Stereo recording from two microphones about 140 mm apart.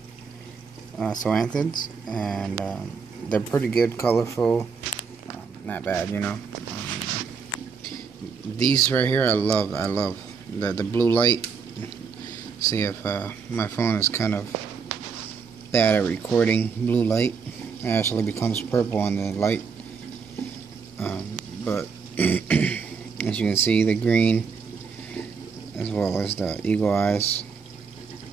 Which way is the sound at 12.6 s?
20° left (ahead or behind).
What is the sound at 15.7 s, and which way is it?
Speech, 15° left (ahead or behind).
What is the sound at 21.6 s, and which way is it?
Throat clearing, 15° left (ahead or behind).